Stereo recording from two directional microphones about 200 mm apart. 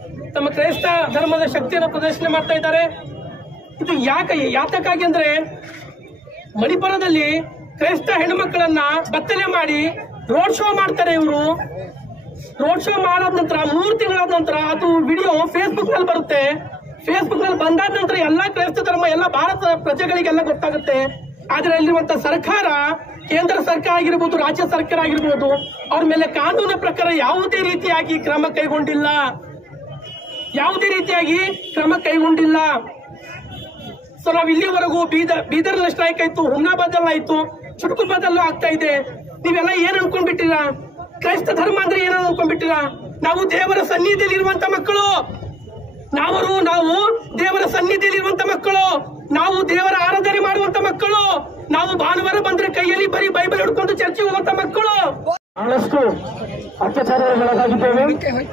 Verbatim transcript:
ತಮ್ಮ ಕ್ರೈಸ್ತ ಧರ್ಮದ ಶಕ್ತಿಯನ್ನು ಪ್ರದರ್ಶನ ಮಾಡ್ತಾ ಇದ್ದಾರೆ. ಇದು ಯಾಕೆ ಯಾತಕ್ಕಾಗಿ ಅಂದ್ರೆ ಮಣಿಪುರದಲ್ಲಿ ಕ್ರೈಸ್ತ ಹೆಣ್ಣುಮಕ್ಕಳನ್ನ ಬತ್ತಲೆ ಮಾಡಿ ರೋಡ್ ಶೋ ಮಾಡ್ತಾರೆ. ಇವರು ರೋಡ್ ಶೋ ಮಾಡಾದ ನಂತರ ಮೂರು ತಿಂಗಳಾದ ನಂತರ ಅದು ವಿಡಿಯೋ ಫೇಸ್ಬುಕ್ ನಲ್ಲಿ ಬರುತ್ತೆ. ಫೇಸ್ಬುಕ್ ನಲ್ಲಿ ಬಂದಾದ ನಂತರ ಎಲ್ಲಾ ಕ್ರೈಸ್ತ ಧರ್ಮ ಎಲ್ಲ ಭಾರತದ ಪ್ರಜೆಗಳಿಗೆಲ್ಲ ಗೊತ್ತಾಗುತ್ತೆ. ಆದ್ರೆ ಅಲ್ಲಿರುವಂತ ಸರ್ಕಾರ, ಕೇಂದ್ರ ಸರ್ಕಾರ ಆಗಿರ್ಬೋದು, ರಾಜ್ಯ ಸರ್ಕಾರ ಆಗಿರ್ಬೋದು, ಅವ್ರ ಮೇಲೆ ಕಾನೂನಿನ ಪ್ರಕಾರ ಯಾವುದೇ ರೀತಿಯಾಗಿ ಕ್ರಮ ಕೈಗೊಂಡಿಲ್ಲ ಯಾವುದೇ ರೀತಿಯಾಗಿ ಕ್ರಮ ಕೈಗೊಂಡಿಲ್ಲ ಸೊ ನಾವು ಇಲ್ಲಿವರೆಗೂ ಬೀದರ್ ಬೀದರ್ನಲ್ಲಿ ಸ್ಟ್ರೈಕ್ ಆಯ್ತು, ಹುಮ್ನಾಬಾದ್ ಆಯ್ತು, ಚುಟುಕುಬಾದಲ್ಲೂ ಆಗ್ತಾ ಇದೆ. ನೀವೆಲ್ಲ ಏನ್ ಅನ್ಕೊಂಡ್ಬಿಟ್ಟಿರಾ? ಕ್ರೈಸ್ತ ಧರ್ಮ ಅಂದ್ರೆ ಏನ ಅನ್ಕೊಂಡ್ಬಿಟ್ಟಿರಾ? ನಾವು ದೇವರ ಸನ್ನಿಧಿಯಲ್ಲಿ ಇರುವಂತ ಮಕ್ಕಳು, ನಾವು ನಾವು ದೇವರ ಸನ್ನಿಧಿಯಲ್ಲಿ ಇರುವಂತ ಮಕ್ಕಳು, ನಾವು ದೇವರ ಆರಾಧನೆ ಮಾಡುವಂತ ಮಕ್ಕಳು, ನಾವು ಭಾನುವಾರ ಬಂದ್ರೆ ಕೈಯಲ್ಲಿ ಬರೀ ಬೈಬಲ್ ಹಿಡ್ಕೊಂಡು ಚರ್ಚೆಗೆ ಹೋಗುವಂತ ಮಕ್ಕಳು. ಬಹಳಷ್ಟು ಅತ್ಯಾಚಾರಗಳಾಗಿದ್ದೇವೆ.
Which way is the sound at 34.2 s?
5° right (ahead or behind).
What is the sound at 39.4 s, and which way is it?
A man's voice, 5° right (ahead or behind).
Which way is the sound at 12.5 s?
5° right (ahead or behind).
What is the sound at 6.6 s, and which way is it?
A woman's voice, 5° right (ahead or behind).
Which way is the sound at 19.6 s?
5° right (ahead or behind).